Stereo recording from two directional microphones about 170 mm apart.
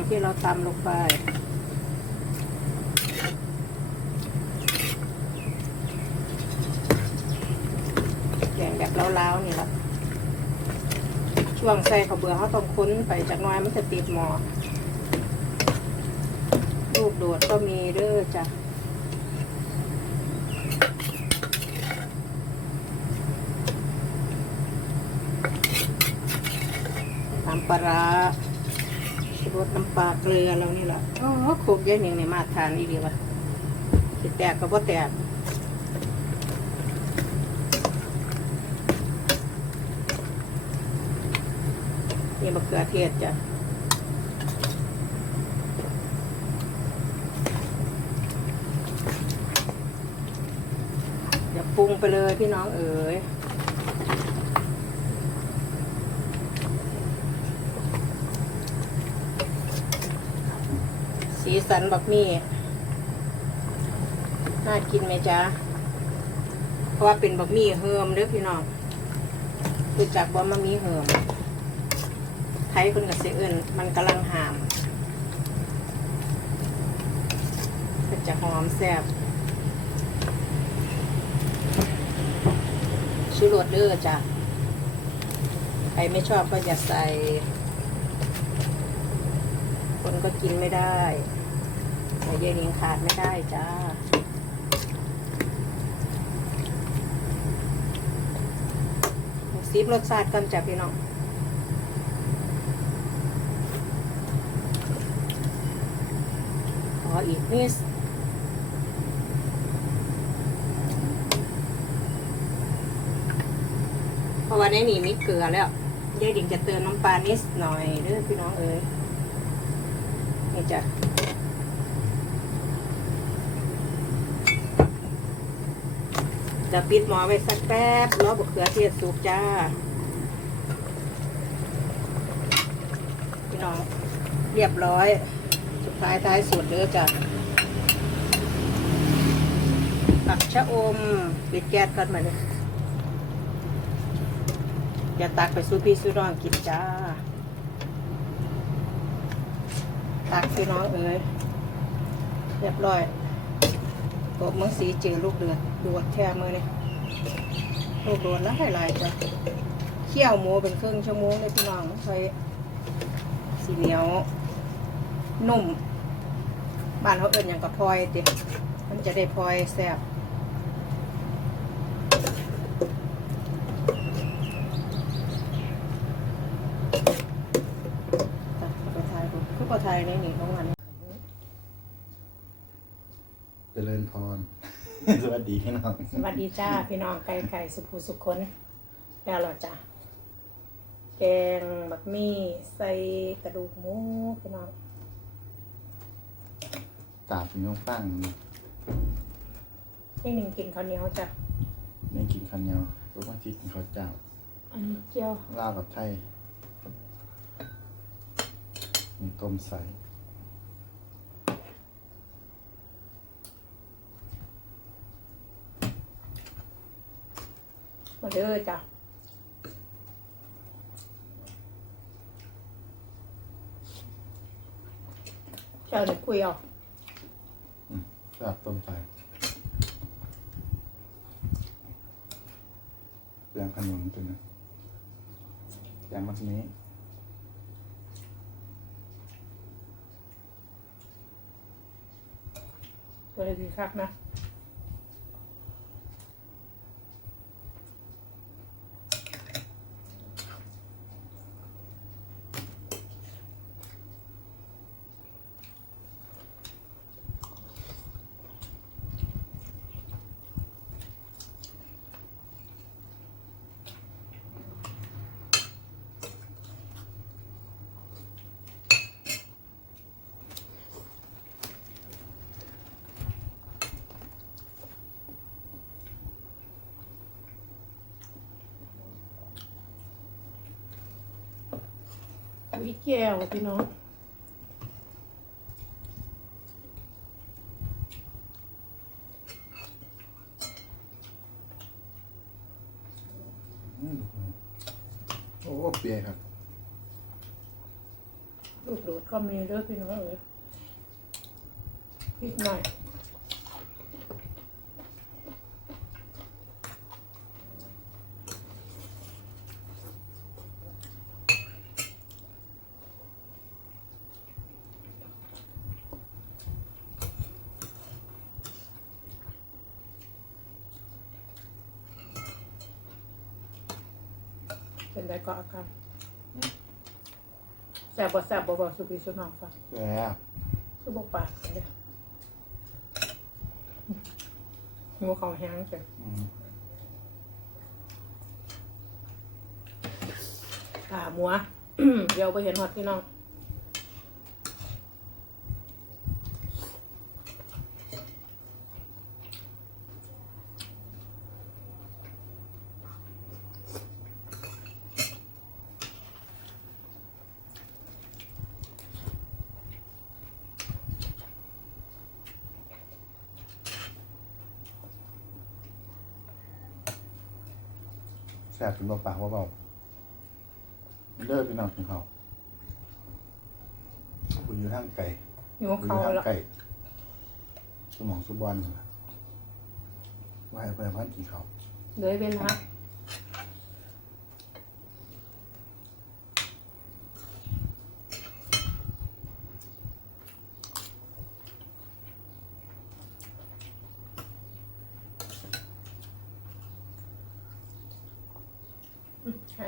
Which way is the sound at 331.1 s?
15° right (ahead or behind).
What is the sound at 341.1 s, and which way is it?
Speech, 10° right (ahead or behind).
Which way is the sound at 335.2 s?
10° right (ahead or behind).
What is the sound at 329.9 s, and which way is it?
Speech, 20° left (ahead or behind).